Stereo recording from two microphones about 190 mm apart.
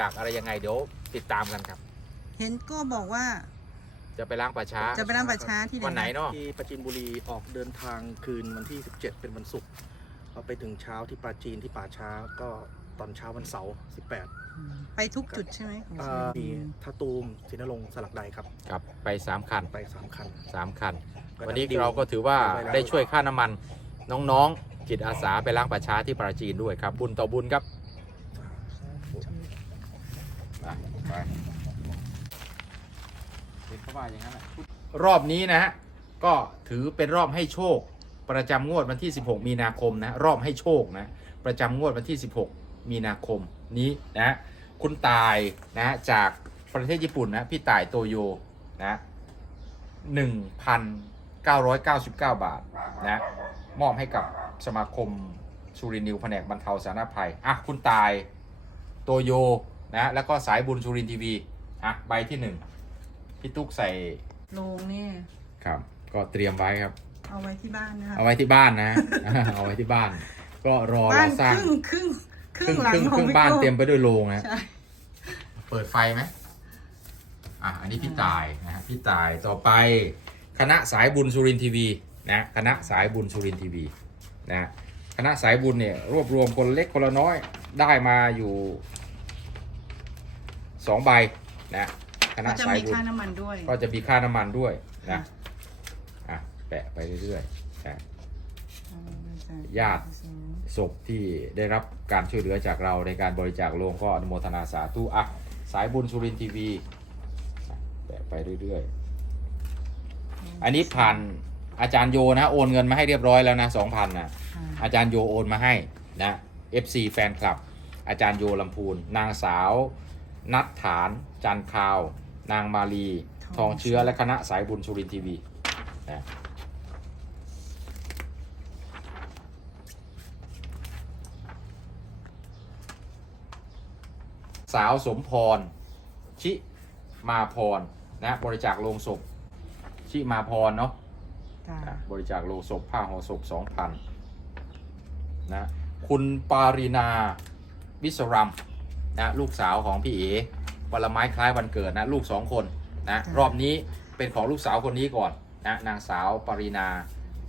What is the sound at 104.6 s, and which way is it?
Speech, centre (ahead or behind).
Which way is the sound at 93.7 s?
5° right (ahead or behind).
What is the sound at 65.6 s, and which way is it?
Speech, 60° right (ahead or behind).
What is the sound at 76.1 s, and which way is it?
Speech, centre (ahead or behind).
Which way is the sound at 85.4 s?
60° right (ahead or behind).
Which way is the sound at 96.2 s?
55° right (ahead or behind).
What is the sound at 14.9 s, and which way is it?
A woman's voice, 15° right (ahead or behind).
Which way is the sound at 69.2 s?
55° right (ahead or behind).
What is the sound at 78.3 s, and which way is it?
Speech, 30° right (ahead or behind).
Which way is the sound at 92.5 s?
20° right (ahead or behind).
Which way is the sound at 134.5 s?
Centre (ahead or behind).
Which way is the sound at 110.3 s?
Centre (ahead or behind).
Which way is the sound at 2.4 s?
15° right (ahead or behind).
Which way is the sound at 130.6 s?
Centre (ahead or behind).